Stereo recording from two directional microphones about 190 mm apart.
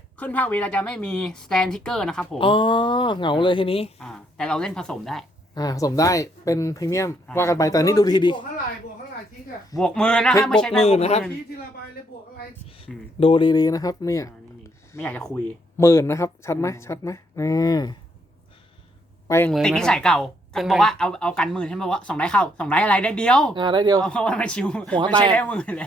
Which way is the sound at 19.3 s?
15° left (ahead or behind).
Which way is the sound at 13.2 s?
25° left (ahead or behind).